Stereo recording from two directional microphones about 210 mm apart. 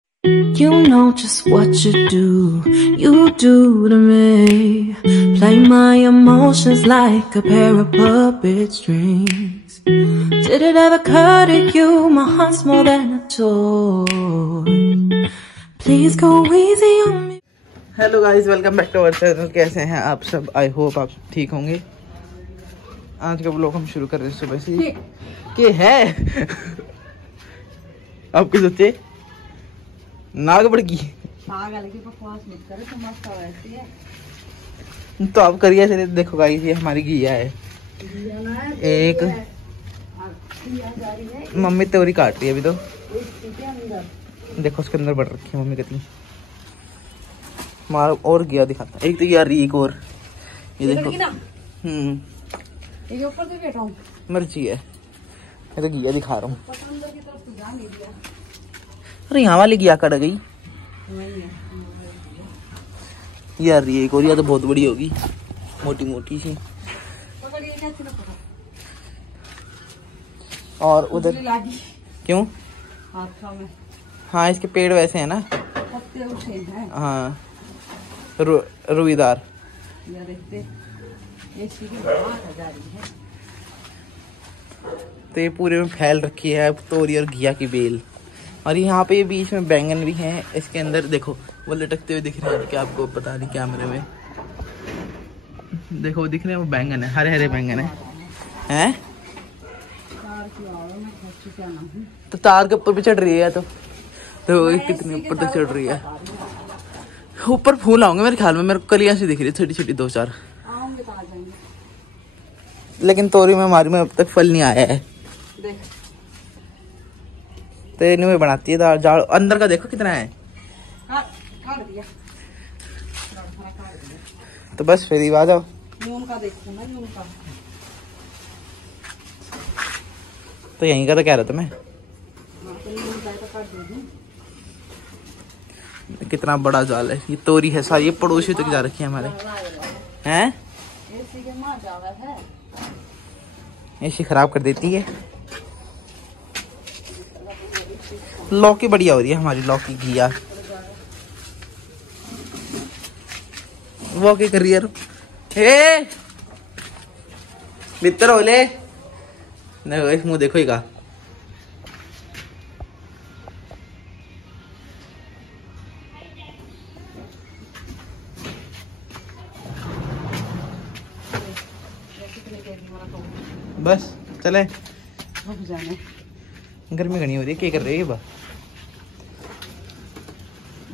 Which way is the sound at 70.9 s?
20° right (ahead or behind).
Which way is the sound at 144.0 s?
10° right (ahead or behind).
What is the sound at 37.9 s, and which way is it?
Speech, 50° right (ahead or behind).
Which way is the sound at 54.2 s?
5° right (ahead or behind).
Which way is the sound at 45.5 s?
10° right (ahead or behind).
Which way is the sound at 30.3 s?
Centre (ahead or behind).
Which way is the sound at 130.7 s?
10° right (ahead or behind).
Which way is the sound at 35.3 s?
10° right (ahead or behind).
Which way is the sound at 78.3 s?
10° right (ahead or behind).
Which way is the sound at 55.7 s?
25° right (ahead or behind).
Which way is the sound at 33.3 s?
45° right (ahead or behind).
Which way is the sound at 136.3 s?
10° right (ahead or behind).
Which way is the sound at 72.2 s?
10° right (ahead or behind).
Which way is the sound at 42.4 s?
Centre (ahead or behind).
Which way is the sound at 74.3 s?
10° right (ahead or behind).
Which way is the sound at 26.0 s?
Centre (ahead or behind).